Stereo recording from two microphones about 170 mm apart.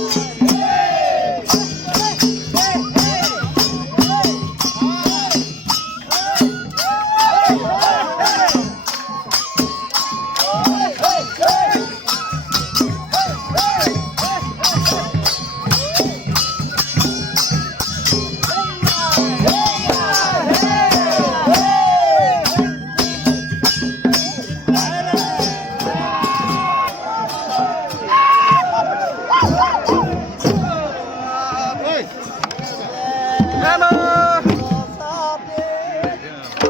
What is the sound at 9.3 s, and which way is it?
Music, 10° right (ahead or behind).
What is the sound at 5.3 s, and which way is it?
Music, 20° right (ahead or behind).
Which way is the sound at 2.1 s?
20° right (ahead or behind).